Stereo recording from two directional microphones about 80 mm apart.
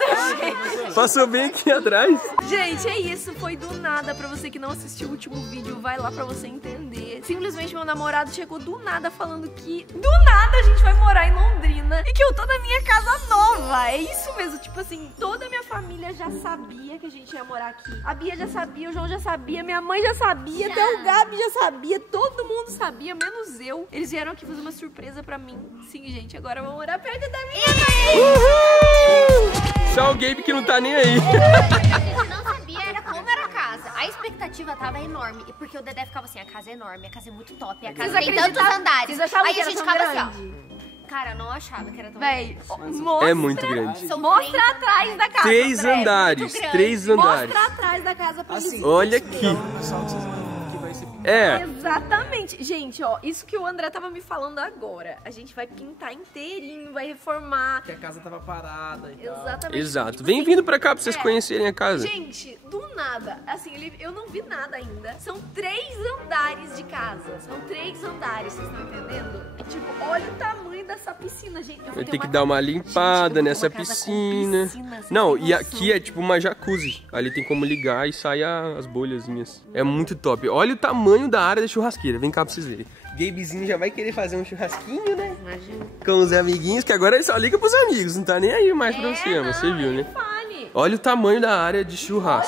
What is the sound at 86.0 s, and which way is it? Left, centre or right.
Speech, left.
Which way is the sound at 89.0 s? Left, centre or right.
Centre.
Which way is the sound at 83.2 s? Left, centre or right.
Centre.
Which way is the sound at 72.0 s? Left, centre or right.
Centre.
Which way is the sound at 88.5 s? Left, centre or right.
Left.